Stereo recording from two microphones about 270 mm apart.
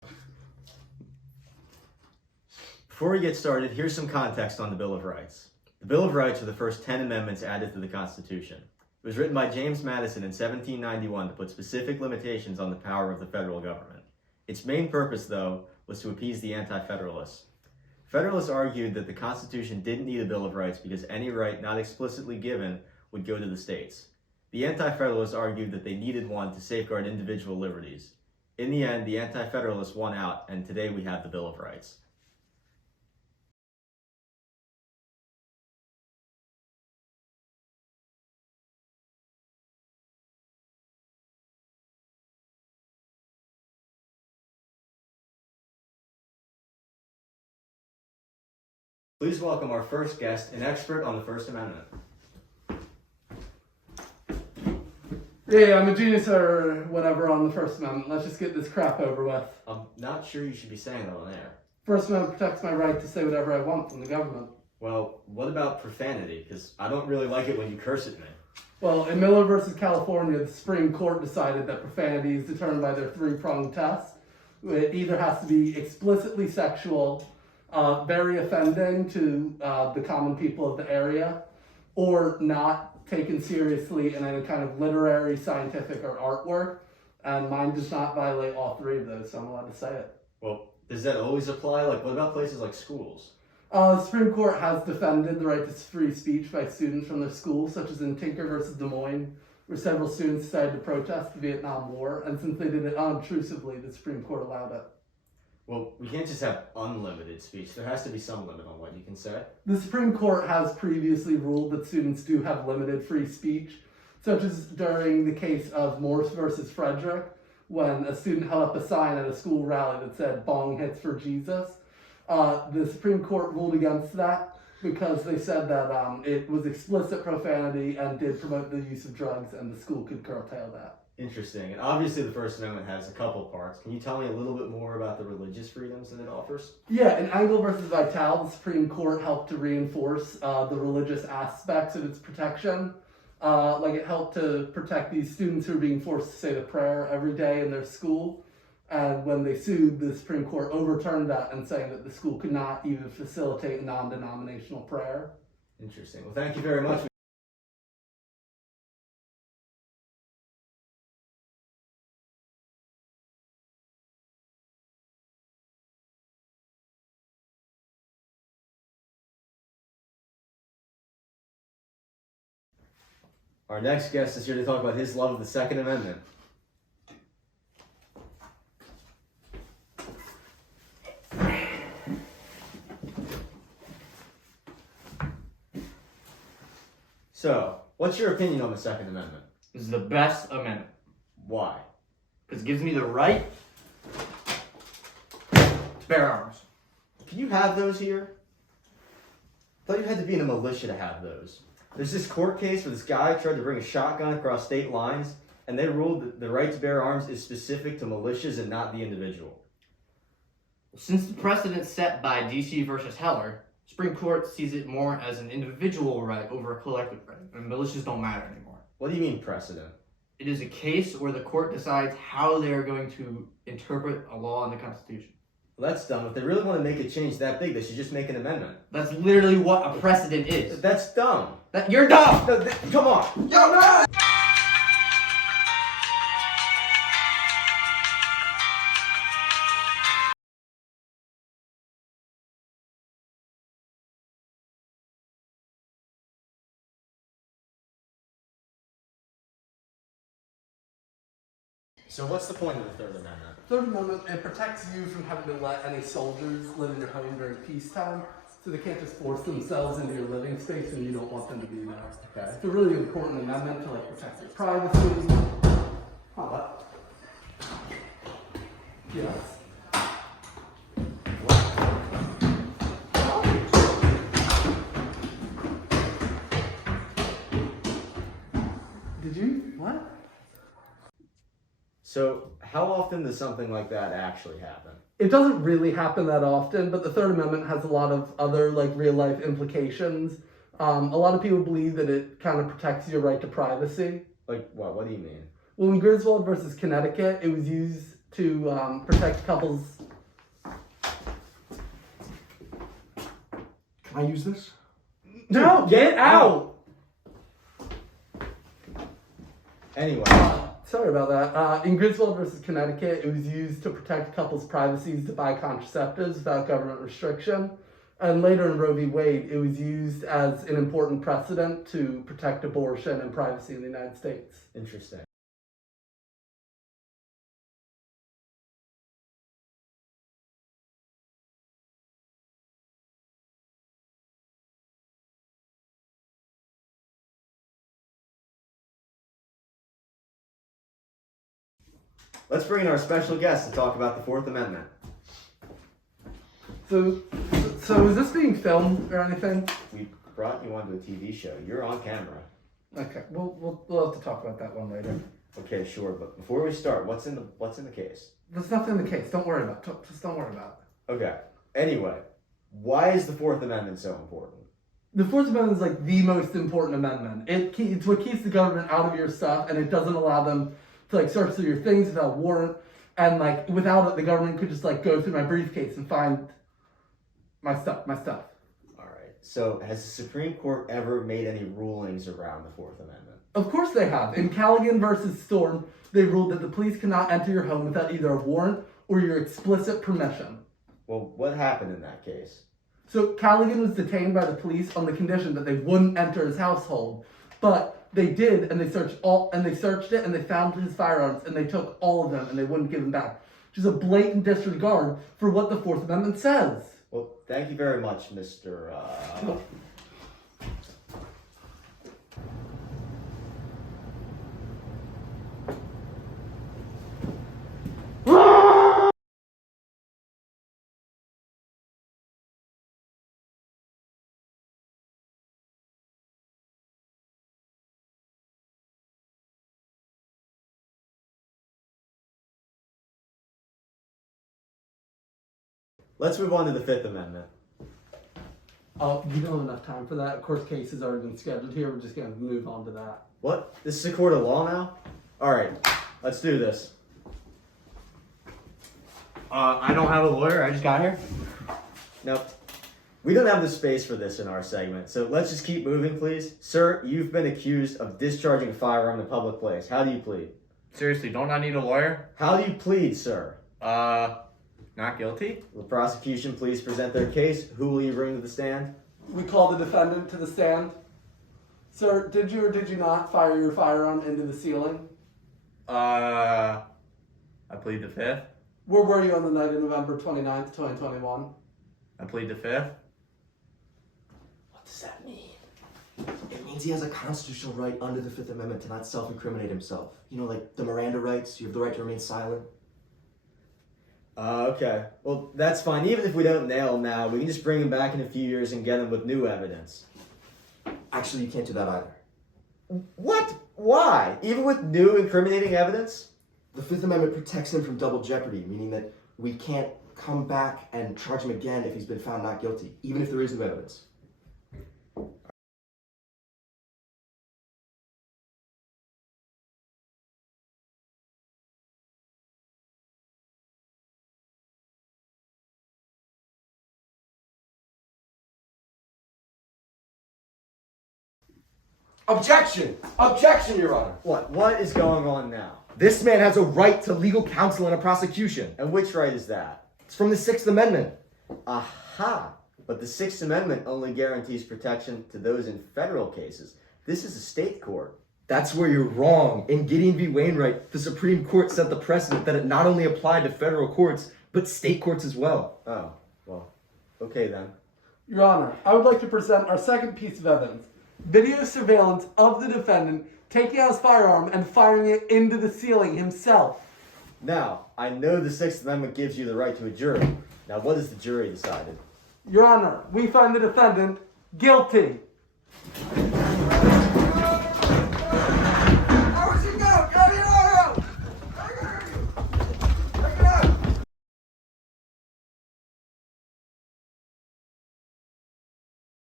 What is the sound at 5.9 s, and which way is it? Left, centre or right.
Speech, centre.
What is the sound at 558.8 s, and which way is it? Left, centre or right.
A man's voice, left.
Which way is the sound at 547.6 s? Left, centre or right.
Centre.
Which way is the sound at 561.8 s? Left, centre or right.
Left.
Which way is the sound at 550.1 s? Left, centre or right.
Centre.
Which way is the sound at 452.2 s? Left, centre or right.
Centre.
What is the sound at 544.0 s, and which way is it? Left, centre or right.
Speech, centre.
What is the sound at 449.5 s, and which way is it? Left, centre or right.
Speech, centre.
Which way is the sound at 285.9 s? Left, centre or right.
Centre.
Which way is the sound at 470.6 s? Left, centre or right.
Left.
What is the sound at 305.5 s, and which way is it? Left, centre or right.
Speech, centre.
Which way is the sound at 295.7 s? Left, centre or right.
Centre.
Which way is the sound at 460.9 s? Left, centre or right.
Centre.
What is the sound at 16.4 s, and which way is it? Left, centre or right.
Speech, centre.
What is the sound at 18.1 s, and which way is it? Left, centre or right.
Speech, centre.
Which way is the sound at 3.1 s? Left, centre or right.
Centre.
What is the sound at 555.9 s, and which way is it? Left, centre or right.
Speech, centre.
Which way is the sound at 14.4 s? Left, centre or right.
Centre.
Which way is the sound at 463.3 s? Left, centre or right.
Centre.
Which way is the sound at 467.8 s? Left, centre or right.
Centre.